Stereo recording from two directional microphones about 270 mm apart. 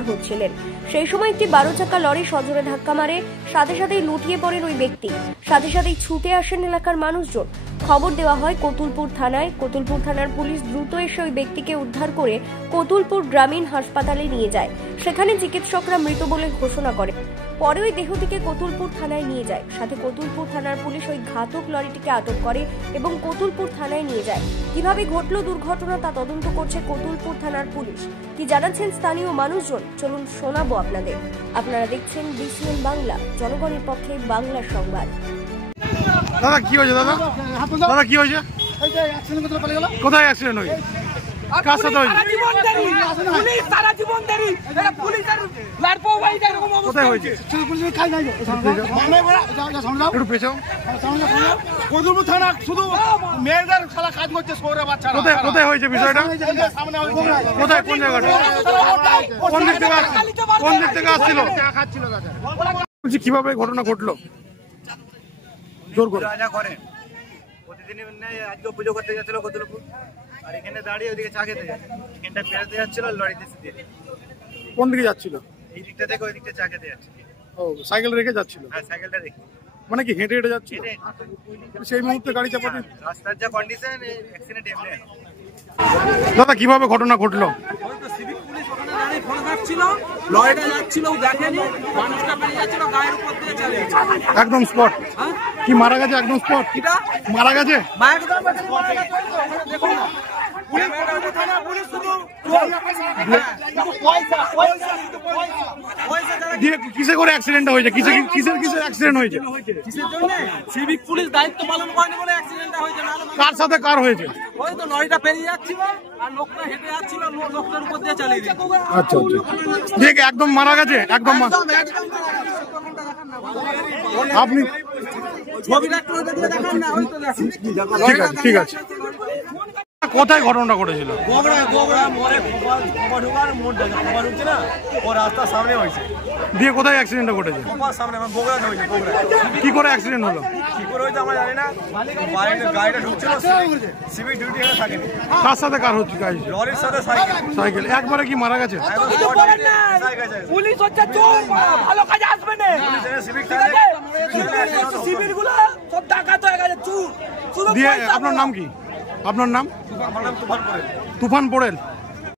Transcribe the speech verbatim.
হচ্ছিলেন। সেই সময় একটি বারো চাকা লরি সজোরে ধাক্কা মারে, সাথে সাথেই লুটিয়ে পড়েন ওই ব্যক্তি। সাথে সাথেই ছুটে আসেন এলাকার মানুষজন। খবর দেওয়া হয় কতুলপুর থানায়। কতুলপুর থানার পুলিশ দ্রুত এসে ওই ব্যক্তিকে উদ্ধার করে কতুলপুর গ্রামীণ হাসপাতালে নিয়ে যায়। সেখানে চিকিৎসকরা মৃত বলে ঘোষণা করে। পরে ওই দেহটিকে কতুলপুর থানায় নিয়ে যায়। সাথে কতুলপুর থানার পুলিশ ওই ঘাতক লরিটিকে আটক করে এবং কতুলপুর থানায় নিয়ে যায়। কিভাবে ঘটল দুর্ঘটনা তা তদন্ত করছে কতুলপুর থানার পুলিশ। কি জানাচ্ছেন স্থানীয় মানুষজন, চলুন শোনাবো আপনাদের। আপনারা দেখছেন বিসিএন বাংলা, জনগণের পক্ষে বাংলা সংবাদ। দাদা কি হয়েছে? দাদা দাদা কি হয়েছে? কোথায় অ্যাক্সিডেন্ট হয়েছে? কার সাথে হয়েছে? কোথায় হয়েছে? কতুলপুর থানা শুধু মেয়েদের খেলা কাজ করছে, শহরে বাচ্চারা। কোথায় কোথায় হয়েছে বিষয়টা? কোথায়, কোন জায়গাটা? কোন দিক থেকে আসছিল? কোন দিক থেকে আসছিল? বলছি কিভাবে ঘটনা ঘটলো? জোর করে প্রতিদিনই আজকে পুজো করতে যাচ্ছিল কতুলপুর, আর এখানে দাঁড়িয়ে ওদিকে চা খেতে যাচ্ছে। এখানটা ফেরাতে যাচ্ছিল, লরিতে দিয়ে। কোন দিকে যাচ্ছিল? এই দিকটা থেকে ওই দিকটা চা খেতে যাচ্ছে। ও সাইকেল রেখে যাচ্ছিল? হ্যাঁ সাইকেলটা রেখে। মানে কি হেঁটে হেঁটে যাচ্ছিল? সেই মুহূর্তে গাড়ি চাপাতে? রাস্তার যা কন্ডিশন, অ্যাক্সিডেন্ট এমনি। দাদা কিভাবে ঘটনা ঘটলো? সিভিক পুলিশ ওখানে দাঁড়িয়ে ফোন কাটছিল, লরিটা যাচ্ছিল, দেখেনি, মানুষটা বেরিয়ে যাচ্ছিল, গায়ের উপর দিয়ে চলে একদম স্পট। কি মারা গেছে? একদম স্পট। কিটা মারা গেছে? দেখুন না, পুলিশ শুধু কিসে করে অ্যাক্সিডেন্ট হয়েছে? কিসে কিসের কিসের অ্যাক্সিডেন্ট হয়েছে? কিসের জন্য? সিভিক পুলিশ দায়িত্ব পালন করেনি বলে অ্যাক্সিডেন্টটা হয়েছে। কার সাথে কার হয়েছে? ওই তো লরিটা পেরিয়ে যাচ্ছিল আর লোকটা হেঁটে যাচ্ছিল, লোকটার উপর দিয়ে চালিয়ে দিয়েছে। আচ্ছা আচ্ছা, দেখ একদম মারা গেছে একদম। আপনি ছবিটা একটু দেখলে দেখান না। ওই তো দেখুন। ঠিক আছে ঠিক আছে। কোথায় ঘটনাটা ঘটেছিল? গোগড়া গোগড়া মোড়ে ঢোকার মোড়টা ঢোকা ঢুকছে না, ও রাস্তার সামনে হয়েছে। দিয়ে কোথায় অ্যাক্সিডেন্টটা ঘটেছে? সামনে গোগড়া হয়েছে। গোগড়া কি করে অ্যাক্সিডেন্ট হলো? কি করে হয়েছে আমরা জানি না। গাড়িটা ঢুকছিল, সিভিক ডিউটি এখানে থাকেনি। কার সাথে কার হচ্ছে? গাড়ি লরির সাথে সাইকেল। সাইকেল একবারে কি মারা গেছে? পুলিশ হচ্ছে চোর, ভালো কাজে আসবে না। সিভিক থাকে, সিভিক গুলো সব ডাকাত হয়ে গেছে, চোর। দিয়ে আপনার নাম কি? আপনার নাম? আমার নাম তুফান পোড়েল। তুফান পোড়েল।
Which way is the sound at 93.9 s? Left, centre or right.
Centre.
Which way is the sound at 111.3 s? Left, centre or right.
Centre.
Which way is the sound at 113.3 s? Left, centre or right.
Centre.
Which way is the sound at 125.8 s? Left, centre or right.
Centre.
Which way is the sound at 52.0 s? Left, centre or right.
Left.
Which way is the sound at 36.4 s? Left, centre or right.
Centre.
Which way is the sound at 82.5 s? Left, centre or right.
Centre.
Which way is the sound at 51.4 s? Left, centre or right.
Left.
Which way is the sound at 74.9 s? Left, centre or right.
Centre.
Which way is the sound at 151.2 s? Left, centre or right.
Right.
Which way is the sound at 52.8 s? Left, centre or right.
Left.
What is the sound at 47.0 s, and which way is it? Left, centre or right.
Speech, centre.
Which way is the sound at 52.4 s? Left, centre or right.
Centre.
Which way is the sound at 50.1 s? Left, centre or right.
Centre.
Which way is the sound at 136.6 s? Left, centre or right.
Centre.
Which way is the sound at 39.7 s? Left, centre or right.
Centre.